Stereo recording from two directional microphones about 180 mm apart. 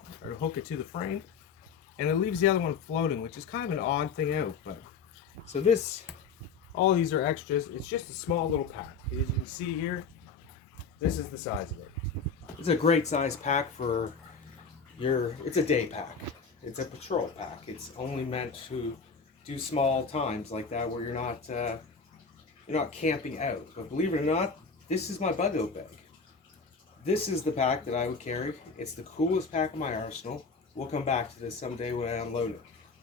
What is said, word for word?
or to hook it to the frame, and it leaves the other one floating, which is kind of an odd thing out. But so this, all these are extras. It's just a small little pack. As you can see here, this is the size of it. It's a great size pack for your, it's a day pack. It's a patrol pack. It's only meant to do small times like that where you're not uh, you're not camping out. But believe it or not, this is my bug out bag. This is the pack that I would carry. It's the coolest pack in my arsenal. We'll come back to this someday when I unload it.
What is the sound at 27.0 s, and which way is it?
Speech, 35° left (ahead or behind).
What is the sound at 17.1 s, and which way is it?
Speech, 35° left (ahead or behind).